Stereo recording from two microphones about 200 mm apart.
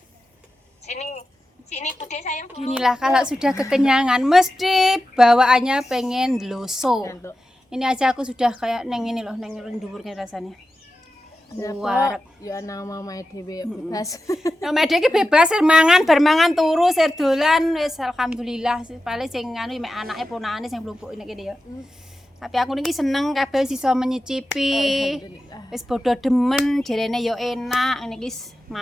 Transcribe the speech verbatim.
Sini, sini Bude sayang dulu. Inilah kalau sudah kekenyangan mesti bawaannya pengen loso. Ini aja aku sudah kayak neng ini loh, neng rendur kayak rasanya. Buar ya nama mae dhewe bebas. Nama dhewe bebas sir mangan bar mangan turu sir dolan wis alhamdulillah paling sing anu mek anake ponakane sing mlumpuk ini kene ya. Tapi aku niki seneng kabeh iso menyicipi. Wis bodho demen jarene ya enak niki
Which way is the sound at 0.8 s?
35° left (ahead or behind).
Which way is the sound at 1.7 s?
35° left (ahead or behind).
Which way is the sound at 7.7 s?
5° right (ahead or behind).